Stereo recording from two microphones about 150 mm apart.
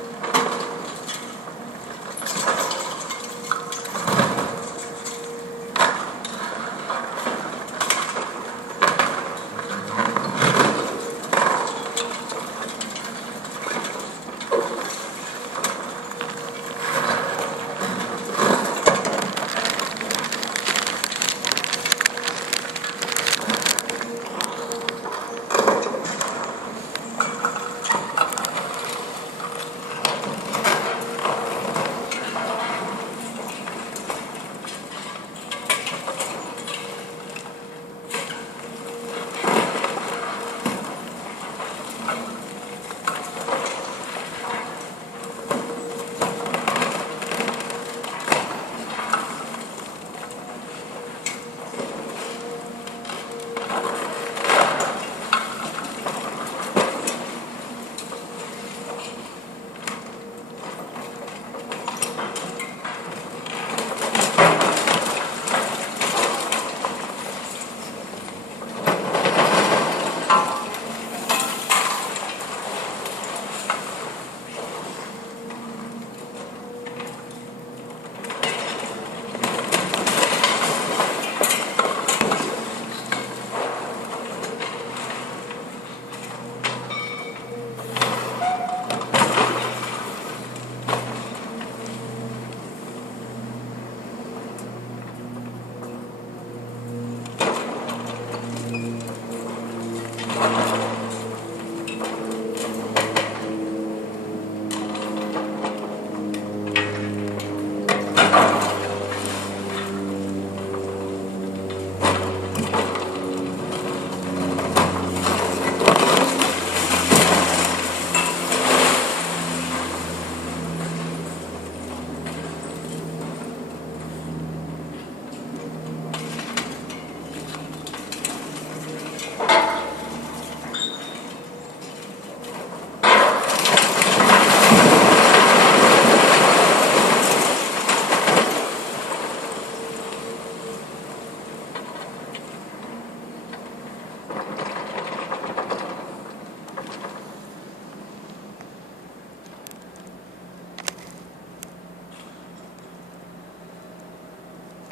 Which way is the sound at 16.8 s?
35° left (ahead or behind).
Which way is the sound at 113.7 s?
20° left (ahead or behind).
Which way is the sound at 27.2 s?
35° left (ahead or behind).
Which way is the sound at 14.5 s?
35° left (ahead or behind).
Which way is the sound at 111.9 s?
20° left (ahead or behind).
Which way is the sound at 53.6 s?
15° left (ahead or behind).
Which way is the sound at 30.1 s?
25° left (ahead or behind).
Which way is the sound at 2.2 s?
35° left (ahead or behind).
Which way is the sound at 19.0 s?
10° left (ahead or behind).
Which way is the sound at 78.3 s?
20° left (ahead or behind).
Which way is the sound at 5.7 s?
35° left (ahead or behind).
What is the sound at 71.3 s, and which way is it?
Mechanisms, 15° left (ahead or behind).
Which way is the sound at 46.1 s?
15° left (ahead or behind).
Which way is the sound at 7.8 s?
35° left (ahead or behind).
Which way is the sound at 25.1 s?
35° left (ahead or behind).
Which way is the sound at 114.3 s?
20° left (ahead or behind).